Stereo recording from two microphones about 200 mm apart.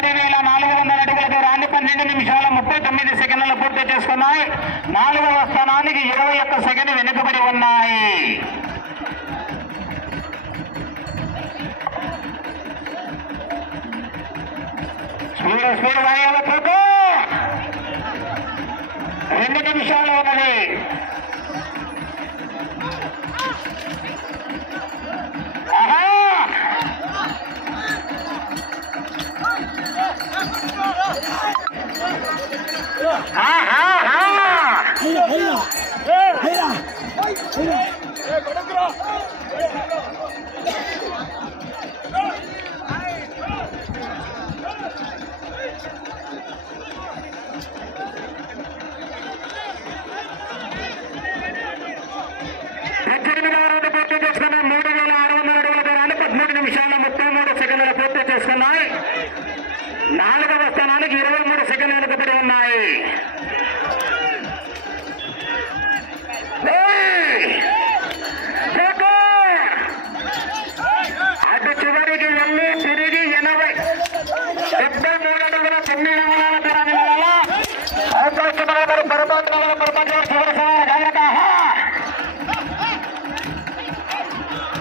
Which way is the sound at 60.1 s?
50° right (ahead or behind).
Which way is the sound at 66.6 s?
50° right (ahead or behind).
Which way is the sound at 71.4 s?
50° right (ahead or behind).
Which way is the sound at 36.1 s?
10° right (ahead or behind).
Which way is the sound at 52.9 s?
50° right (ahead or behind).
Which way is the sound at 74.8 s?
55° right (ahead or behind).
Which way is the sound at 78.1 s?
15° right (ahead or behind).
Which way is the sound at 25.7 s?
35° left (ahead or behind).